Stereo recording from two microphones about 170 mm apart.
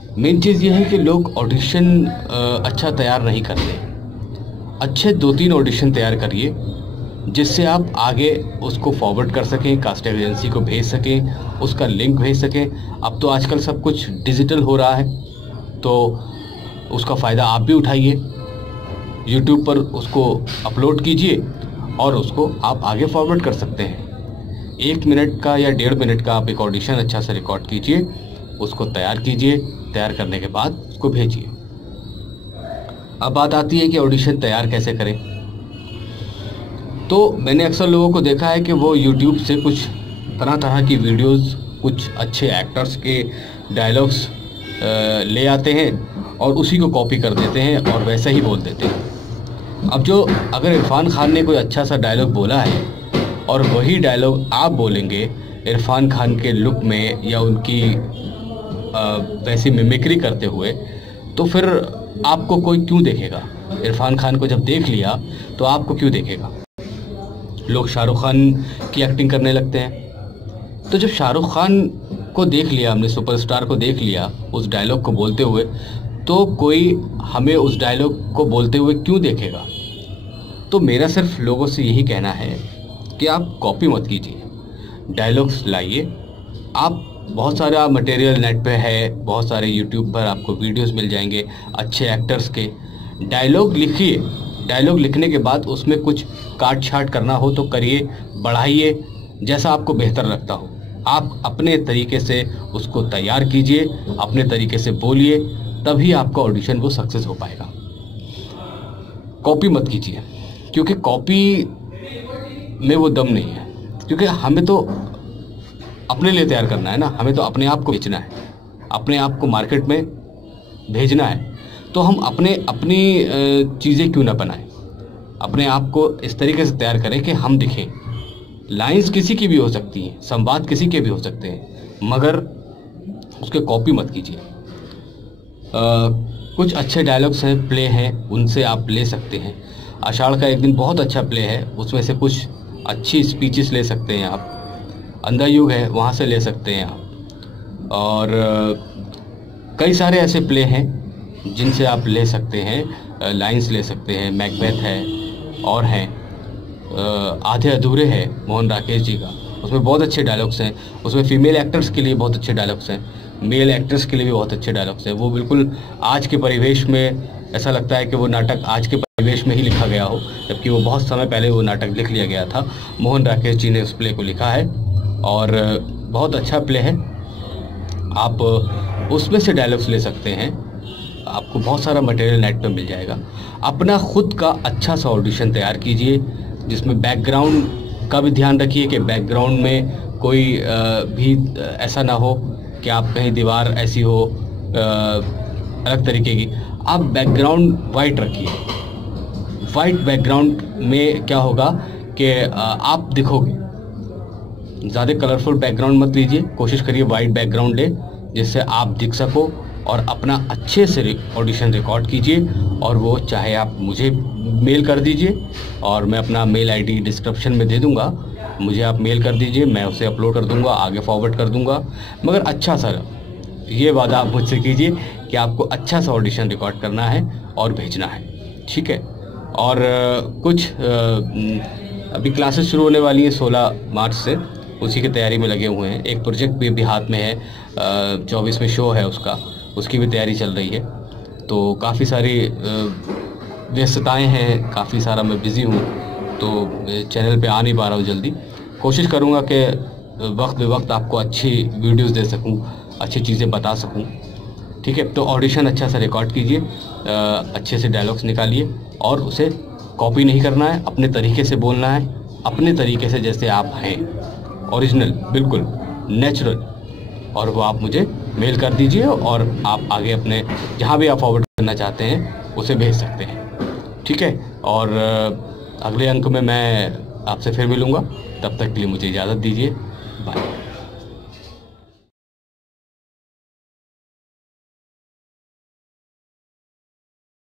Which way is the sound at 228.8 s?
5° left (ahead or behind).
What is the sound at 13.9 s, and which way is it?
A man's voice, 30° right (ahead or behind).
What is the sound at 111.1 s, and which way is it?
Speech, 30° right (ahead or behind).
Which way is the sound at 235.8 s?
90° left.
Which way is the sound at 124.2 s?
5° left (ahead or behind).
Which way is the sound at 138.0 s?
30° right (ahead or behind).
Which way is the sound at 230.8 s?
5° left (ahead or behind).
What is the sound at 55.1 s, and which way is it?
A man's voice, 90° left.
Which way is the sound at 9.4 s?
30° right (ahead or behind).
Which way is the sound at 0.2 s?
80° left.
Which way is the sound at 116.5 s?
5° left (ahead or behind).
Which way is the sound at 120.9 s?
5° left (ahead or behind).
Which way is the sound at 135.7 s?
5° left (ahead or behind).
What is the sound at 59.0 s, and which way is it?
A man's voice, centre (ahead or behind).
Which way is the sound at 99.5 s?
5° left (ahead or behind).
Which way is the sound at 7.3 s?
30° right (ahead or behind).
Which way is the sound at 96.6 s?
Centre (ahead or behind).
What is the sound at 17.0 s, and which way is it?
Speech, 5° left (ahead or behind).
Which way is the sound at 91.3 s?
30° right (ahead or behind).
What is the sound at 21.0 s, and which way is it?
A man's voice, 30° right (ahead or behind).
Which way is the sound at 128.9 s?
35° right (ahead or behind).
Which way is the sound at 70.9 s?
5° left (ahead or behind).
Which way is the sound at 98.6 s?
90° left.